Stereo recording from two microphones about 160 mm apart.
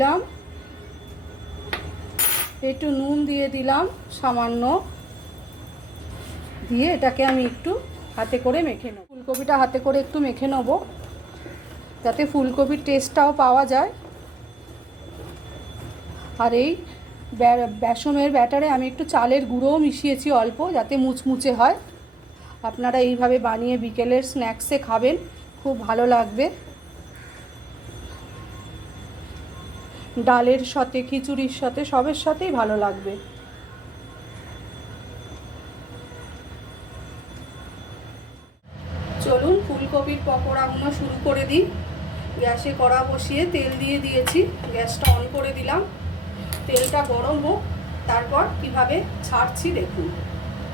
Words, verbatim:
দিলাম, একটু নুন দিয়ে দিলাম সামান্য, দিয়ে এটাকে আমি একটু হাতে করে মেখে নেব। ফুলকপিটা হাতে করে একটু মেখে নেব যাতে ফুলকপির টেস্টটাও পাওয়া যায়। আর এই বেসমের ব্যাটারে আমি একটু চালের গুঁড়োও মিশিয়েছি অল্প, যাতে মুচমুচে হয়। আপনারা এইভাবে বানিয়ে বিকেলের স্ন্যাক্সে খাবেন, খুব ভালো লাগবে। ডালের সাথে, খিচুড়ির সাথে, সবের সাথেই ভালো লাগবে। চলুন ফুলকপির পকোড়াগুলো শুরু করে দিই। গ্যাসে কড়া বসিয়ে তেল দিয়ে দিয়েছি, গ্যাসটা অন করে দিলাম। তেলটা গরম হোক, তারপর কিভাবে ছাড়ছি দেখুন।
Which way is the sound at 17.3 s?
10° right (ahead or behind).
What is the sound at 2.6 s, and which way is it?
A woman's voice, 20° left (ahead or behind).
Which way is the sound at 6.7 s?
20° left (ahead or behind).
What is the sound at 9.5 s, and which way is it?
A woman's voice, 5° right (ahead or behind).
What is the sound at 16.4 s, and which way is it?
A woman's voice, 5° right (ahead or behind).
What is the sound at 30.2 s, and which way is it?
A woman's voice, 10° right (ahead or behind).